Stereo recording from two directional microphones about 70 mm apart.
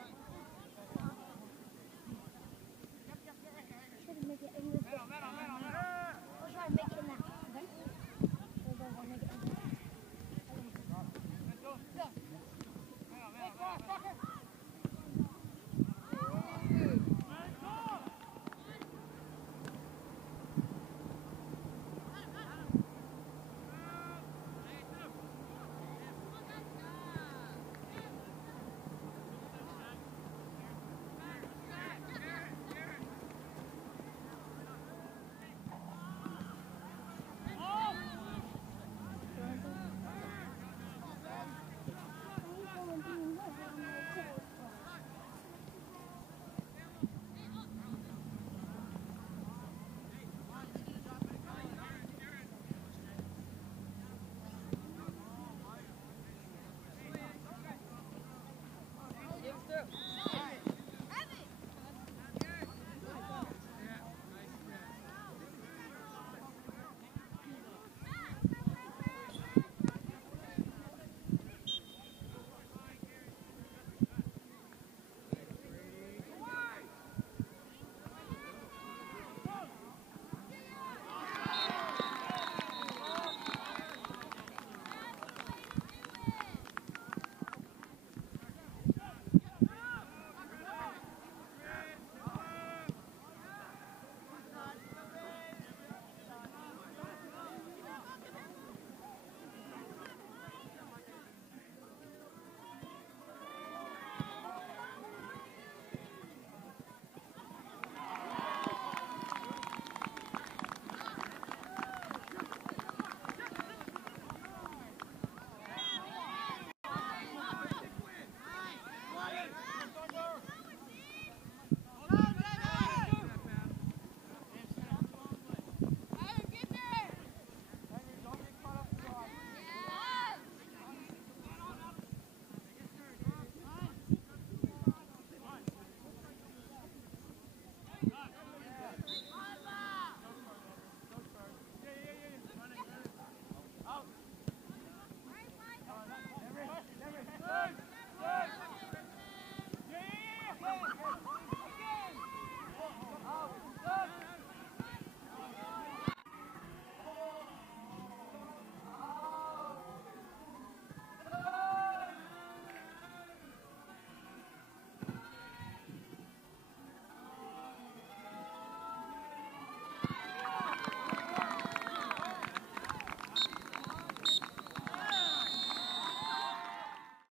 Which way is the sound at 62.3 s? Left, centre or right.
Centre.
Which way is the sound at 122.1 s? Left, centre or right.
Centre.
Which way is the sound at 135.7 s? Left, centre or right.
Centre.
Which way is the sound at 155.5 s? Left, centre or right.
Centre.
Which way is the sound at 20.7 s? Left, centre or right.
Centre.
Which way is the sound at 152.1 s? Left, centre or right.
Centre.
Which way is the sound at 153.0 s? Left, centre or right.
Centre.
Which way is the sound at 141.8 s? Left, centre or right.
Right.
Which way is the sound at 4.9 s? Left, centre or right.
Centre.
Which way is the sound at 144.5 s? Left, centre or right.
Right.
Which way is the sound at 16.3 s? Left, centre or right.
Centre.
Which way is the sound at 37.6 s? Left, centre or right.
Centre.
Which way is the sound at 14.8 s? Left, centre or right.
Centre.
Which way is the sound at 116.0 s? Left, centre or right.
Centre.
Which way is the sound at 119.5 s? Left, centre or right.
Centre.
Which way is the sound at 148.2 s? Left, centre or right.
Right.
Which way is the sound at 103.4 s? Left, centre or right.
Centre.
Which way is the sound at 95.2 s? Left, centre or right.
Centre.